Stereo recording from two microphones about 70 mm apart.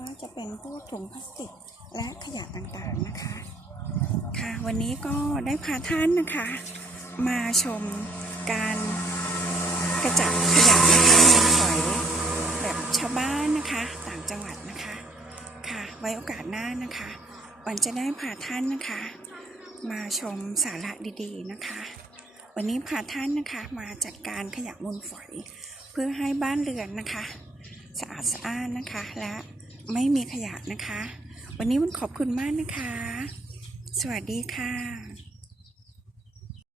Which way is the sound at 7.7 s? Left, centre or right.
Left.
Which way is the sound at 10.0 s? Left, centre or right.
Centre.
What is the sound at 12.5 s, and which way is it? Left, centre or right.
Music, centre.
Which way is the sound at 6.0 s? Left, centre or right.
Left.